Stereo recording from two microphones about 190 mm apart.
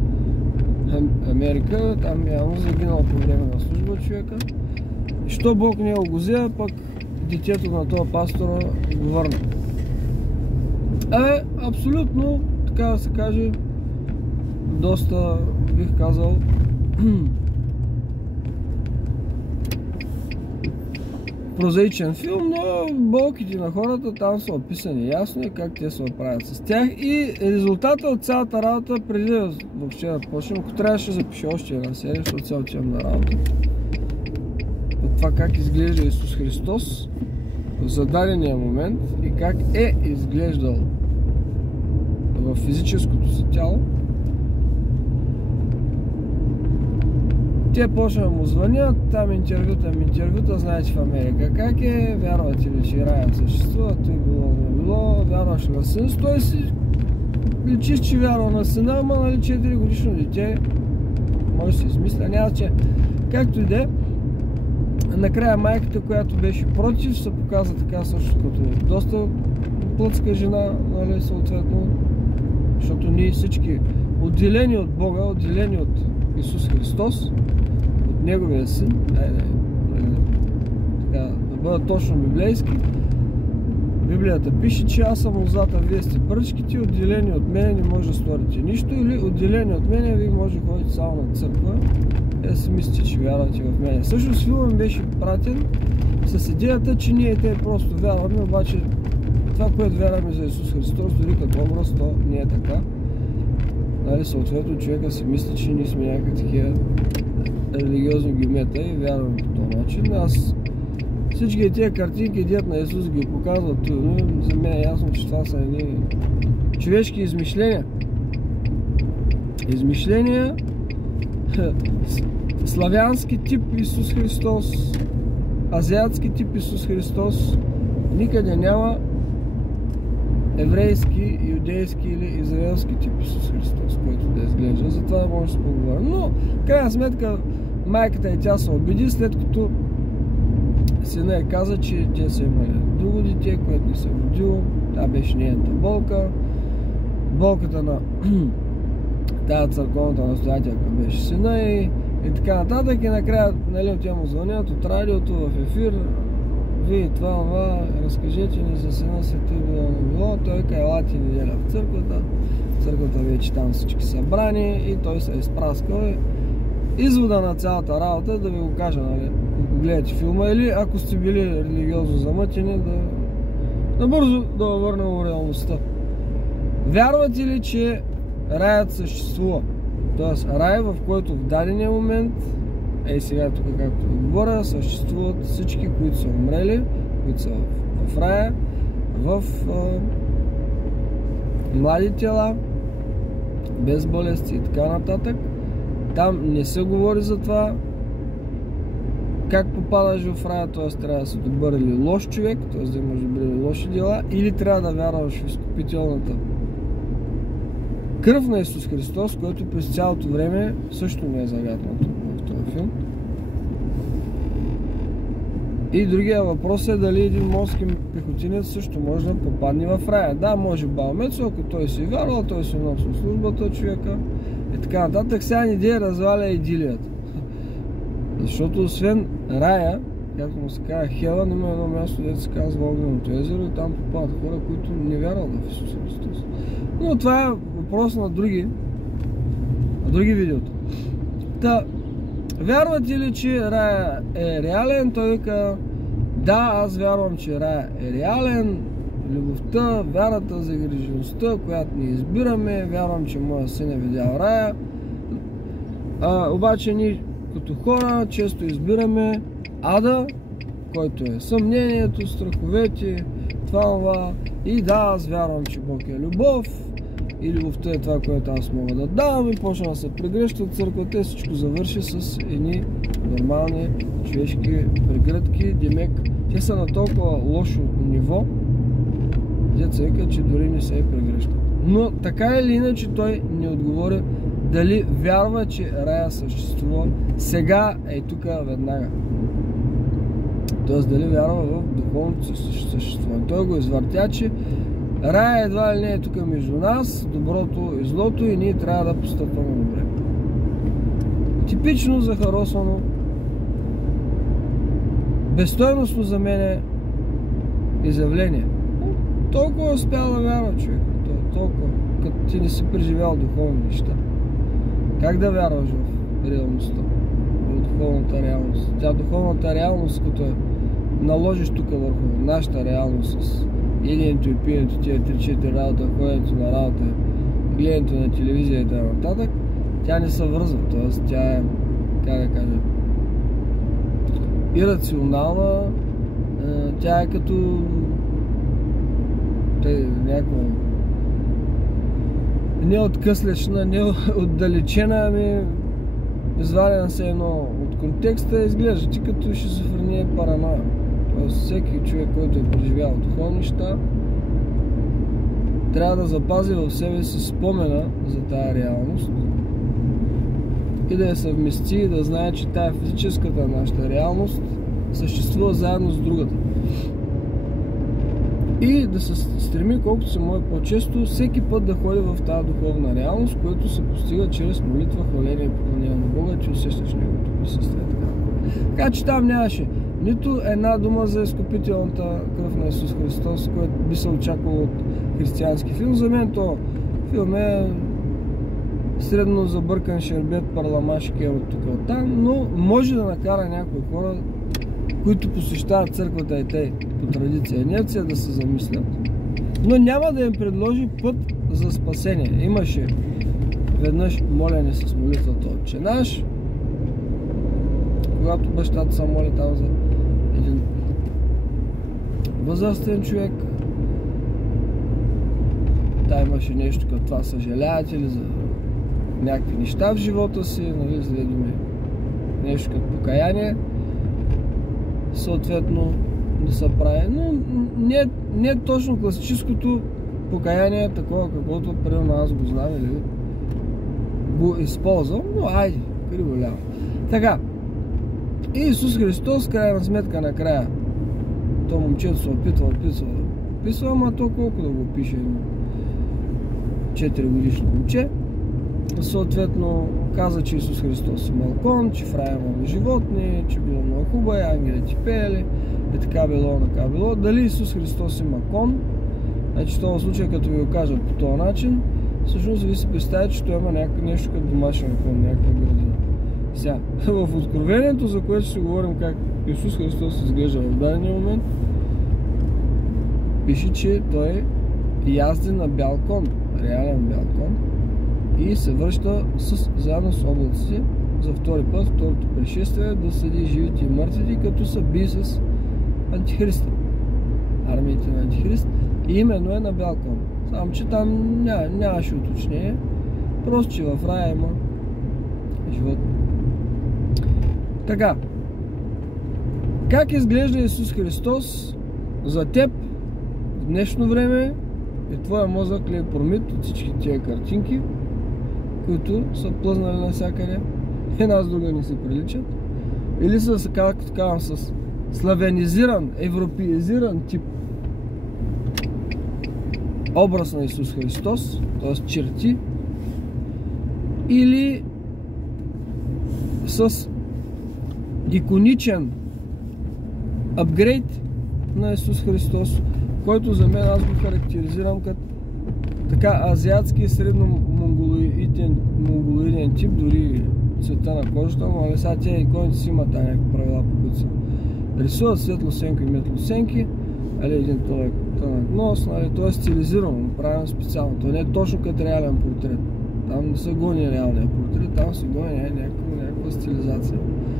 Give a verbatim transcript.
Америка, там явно загинал по време на служба човека. И що Бог не го взема, пък детето на този пастора го върна. Е, абсолютно, така да се каже, доста, бих казал, прозаичен филм, но болките на хората там са описани ясно и как те се оправят с тях. И резултата от цялата работа, преди да въобще да почнем, ако трябваше да запиша още една серия, защото цял отивам на работа, от това как изглежда Исус Христос в зададения момент и как е изглеждал в физическото си тяло. Те почна да му звънят, там интервюта, интервюта, знаете в Америка как е, вярвате ли, че рая съществува, той било, не било, вярваш на син, той си личиш, че вярва на сина, ама нали четири годишно дете, може да се измисля, няма че, както и де, накрая майката, която беше против, се показа така също като доста плътска жена, нали, съответно, защото ние всички отделени от Бога, отделени от Исус Христос, от Неговия син, айде, така, да бъдат точно библейски. Библията пише, че аз съм лозата, вие сте пръчките, отделени от мене не може да сторите нищо, или отделени от мене вие може да ходите само на църква и да си мислите, че вярвате в мене. Също с филма беше пратен с идеята, че ние те просто вярваме, обаче това, което вярваме за Исус Христос, дори като образ, то не е така. Нали, съответно човека си мисли, че ние сме някакви такива религиозни геомета и вярваме по този начин. Аз всички тия картинки, дет на Исус ги показват тук, но за мен е ясно, че това са едни човешки измишления. Измишления, славянски тип Исус Христос, азиатски тип Исус Христос, никъде няма еврейски, юдейски или израелски тип Исус Христос, който да изглежда. Затова не може да се поговорим. Но, крайна сметка, майката и тя се обиди, след като сина е каза, че те са имали друго дете, което не се родило. Тя беше нейната болка. Болката на тази църковната настоятелка беше сина и, и така нататък. И накрая, нали, те му звънят от радиото в ефир. Вие това, това, разкажете ни за сина си, той било на било, той ка елате неделя в църквата, църквата вече там всички събрани и той се е изпраскал. Извода на цялата работа, да ви го кажа, нали, ако гледате филма или ако сте били религиозно замътени, да набързо да върнем в реалността. Вярвате ли, че раят съществува? Тоест рай, в който в дадения момент, ей сега тук както говоря, съществуват всички, които са умрели, които са в, в рая, в а, млади тела, без болести и така нататък. Там не се говори за това как попадаш в рая, т.е. трябва да си добър или лош човек, т.е. да имаш добри или лоши дела, или трябва да вярваш в изкупителната кръв на Исус Христос, който през цялото време също не е загаднато в този филм. И другия въпрос е дали един морски пехотинец също може да попадне в рая. Да, може Балмецо, ако той си вярвал, той си носил службата човека и така нататък. Сега не идея разваля идилията. Защото освен рая, както му се казва Хела, има едно място, дето се казва Огненото езеро и там попадат хора, които не вярват в Исус Христос. Но това е въпрос на други, на други видеота. Та, вярвате ли, че рая е реален? Той вика, да, аз вярвам, че рая е реален. Любовта, вярата, загрижеността, която ни избираме. Вярвам, че моя син е видял рая. А, обаче ние като хора често избираме ада, който е съмнението, страховете, това, това. И да, аз вярвам, че Бог е любов. И любовта е това, което аз мога да давам, и почна да се прегръща от църквата и всичко завърши с едни нормални човешки прегръдки. Демек, те са на толкова лошо ниво, деца вика, че дори не се е прегръщат. Но така или иначе той не отговори дали вярва, че рая съществува. Сега е И тук веднага. Тоест дали вярвам в духовното съществуване. Той го извъртя, че рая едва ли не е тук между нас, доброто и злото, и ние трябва да постъпваме добре. Типично захаросвано, безстойностно за мене изявление. Толкова успял да вярва човек. Толкова, като ти не си преживял духовни неща. Как да вярваш в реалността? В духовната реалност. Тя духовната реалност, като е наложиш тук върху нашата реалност с еденето и пиенето, тия три-четири работа, ходенето на работа, гледането на телевизия и т.н. Тя не се вързва. Тоест тя е, как да кажа, ирационална. Тя е като някаква не откъслечна, не отдалечена, ами извадена се едно от контекста, изглежда ти като шизофрения и параноя. Тоест всеки човек, който е преживял духовни неща, трябва да запази в себе си спомена за тая реалност и да я съвмести и да знае, че тая физическата нашата реалност съществува заедно с другата. И да се стреми колкото се може по-често всеки път да ходи в тази духовна реалност, което се постига чрез молитва, хваление и поклонение на Бога, че усещаш Неговото присъствие. Така че там нямаше нито една дума за изкупителната кръв на Исус Христос, което би се очаквало от християнски филм. За мен то филм е средно забъркан шербет, парламашки от тук от там, но може да накара някои хора, които посещават църквата и те по традиция, инерция, да се замислят. Но няма да им предложи път за спасение. Имаше веднъж молене с молитвата Отче наш, когато бащата се моли там за един възрастен човек. Та имаше нещо като това: съжалявате ли за някакви неща в живота си, нали, за да думи нещо като покаяние. Съответно да се прави. Но не, не е точно класическото покаяние, такова каквото примерно аз го знам или го използвам, но айде, криво-ляво. Така, и Исус Христос, крайна сметка накрая, то момчето се опитва, описва, описва, ама то колко да го пише, четири годишно момче. Съответно каза, че Исус Христос е малкон, че в рая имало животни, че било много хубаво, ангелите пеели и така било, така било. Дали Исус Христос има кон? Значи в този случай, като ви го кажат по този начин, всъщност ви се представите, че той има някакво нещо като домашен кон, някаква градина. Сега, в Откровението, за което ще си говорим как Исус Христос изглежда в дадения момент, пише, че той язди на бял кон, реален бял кон, и се връща с, заедно с облаците за втори път, второто пришествие, да съди живите и мъртвите, като се би с Антихриста, армиите на Антихрист, и именно е на бял кон. Само че там ня, нямаше уточнение, просто че в рая има животни. Така, как изглежда Исус Христос за теб в днешно време? И твоя мозък ли е промит от всички тия картинки, които са плъзнали навсякъде, една с друга не се приличат, или са, както казвам, с славянизиран, европеизиран тип образ на Исус Христос, т.е. черти, или с иконичен апгрейд на Исус Христос, който за мен аз го характеризирам като така азиатски и средно-монголоиден монголоиден тип, дори цвета на кожата, но сега тия иконите си имат някакви правила, по които са рисуват светлосенки и метлосенки, али един тънък нос, нали, то е стилизирано, направено специално, то не е точно като реален портрет, там не се гони реалния портрет, там се гони някаква, някаква стилизация.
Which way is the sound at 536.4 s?
55° left (ahead or behind).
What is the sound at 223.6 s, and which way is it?
Speech, 55° left (ahead or behind).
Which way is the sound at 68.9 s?
50° left (ahead or behind).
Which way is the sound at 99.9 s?
50° left (ahead or behind).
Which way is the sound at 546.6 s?
55° left (ahead or behind).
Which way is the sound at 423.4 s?
55° left (ahead or behind).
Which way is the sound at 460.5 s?
50° left (ahead or behind).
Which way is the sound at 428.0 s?
55° left (ahead or behind).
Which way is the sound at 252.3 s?
50° left (ahead or behind).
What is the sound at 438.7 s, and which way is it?
Speech, 50° left (ahead or behind).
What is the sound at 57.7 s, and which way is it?
Speech, 50° left (ahead or behind).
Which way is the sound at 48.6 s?
50° left (ahead or behind).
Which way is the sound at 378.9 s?
50° left (ahead or behind).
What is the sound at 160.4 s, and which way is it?
Speech, 50° left (ahead or behind).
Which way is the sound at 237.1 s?
55° left (ahead or behind).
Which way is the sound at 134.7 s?
55° left (ahead or behind).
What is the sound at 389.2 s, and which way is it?
Speech, 55° left (ahead or behind).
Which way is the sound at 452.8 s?
50° left (ahead or behind).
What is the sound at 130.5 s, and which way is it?
Speech, 55° left (ahead or behind).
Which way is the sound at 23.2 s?
55° left (ahead or behind).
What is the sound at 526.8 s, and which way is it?
Speech, 50° left (ahead or behind).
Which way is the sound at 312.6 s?
55° left (ahead or behind).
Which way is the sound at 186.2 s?
50° left (ahead or behind).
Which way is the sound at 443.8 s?
55° left (ahead or behind).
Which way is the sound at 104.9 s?
55° left (ahead or behind).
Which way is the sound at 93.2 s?
55° left (ahead or behind).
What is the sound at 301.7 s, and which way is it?
Speech, 55° left (ahead or behind).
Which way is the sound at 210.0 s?
50° left (ahead or behind).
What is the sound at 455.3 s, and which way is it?
Speech, 55° left (ahead or behind).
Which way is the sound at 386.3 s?
55° left (ahead or behind).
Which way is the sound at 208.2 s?
55° left (ahead or behind).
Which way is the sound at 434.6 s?
50° left (ahead or behind).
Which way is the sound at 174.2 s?
60° left (ahead or behind).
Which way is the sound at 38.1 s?
60° left (ahead or behind).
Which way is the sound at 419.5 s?
55° left (ahead or behind).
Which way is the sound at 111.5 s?
50° left (ahead or behind).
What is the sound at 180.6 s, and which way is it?
Speech, 55° left (ahead or behind).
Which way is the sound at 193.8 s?
55° left (ahead or behind).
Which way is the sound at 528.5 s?
50° left (ahead or behind).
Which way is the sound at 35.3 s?
55° left (ahead or behind).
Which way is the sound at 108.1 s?
55° left (ahead or behind).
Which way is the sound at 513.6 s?
55° left (ahead or behind).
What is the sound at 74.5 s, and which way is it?
Speech, 55° left (ahead or behind).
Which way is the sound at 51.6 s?
50° left (ahead or behind).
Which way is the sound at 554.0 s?
55° left (ahead or behind).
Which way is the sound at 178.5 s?
55° left (ahead or behind).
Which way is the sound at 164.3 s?
50° left (ahead or behind).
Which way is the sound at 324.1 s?
50° left (ahead or behind).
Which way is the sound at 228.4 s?
55° left (ahead or behind).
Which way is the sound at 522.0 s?
55° left (ahead or behind).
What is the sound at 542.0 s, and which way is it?
Speech, 55° left (ahead or behind).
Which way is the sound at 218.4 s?
55° left (ahead or behind).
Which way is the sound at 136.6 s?
50° left (ahead or behind).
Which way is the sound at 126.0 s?
55° left (ahead or behind).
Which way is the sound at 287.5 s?
55° left (ahead or behind).